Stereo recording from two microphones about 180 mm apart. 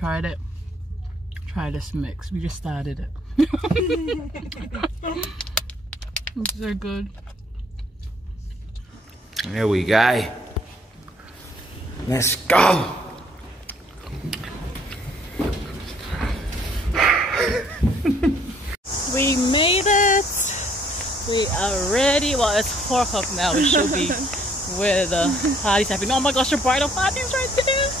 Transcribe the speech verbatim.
Tried it. Try this mix. We just started it. These are good. There we go. Let's go. We made it. We are ready. Well, it's four o'clock now. It should be where the party's happening. Oh my gosh, the bridal party's right there.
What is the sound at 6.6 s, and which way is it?
Speech, centre (ahead or behind).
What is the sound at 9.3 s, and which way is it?
Speech, centre (ahead or behind).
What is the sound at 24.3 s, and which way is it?
Speech, 5° left (ahead or behind).